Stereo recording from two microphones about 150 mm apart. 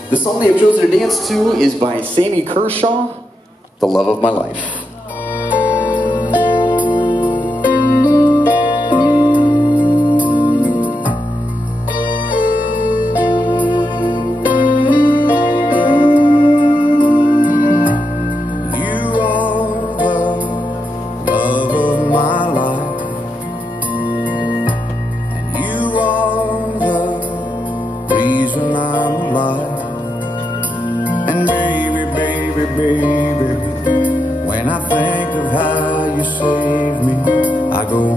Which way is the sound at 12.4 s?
65° left (ahead or behind).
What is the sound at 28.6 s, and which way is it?
Music, 35° left (ahead or behind).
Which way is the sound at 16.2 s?
35° left (ahead or behind).